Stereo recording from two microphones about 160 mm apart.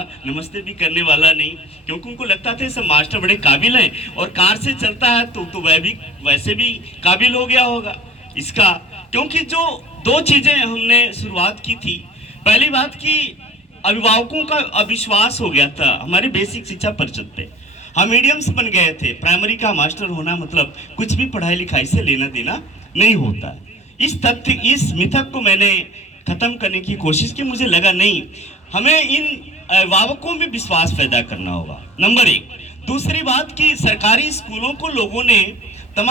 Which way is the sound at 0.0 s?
40° left (ahead or behind).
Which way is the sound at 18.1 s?
45° left (ahead or behind).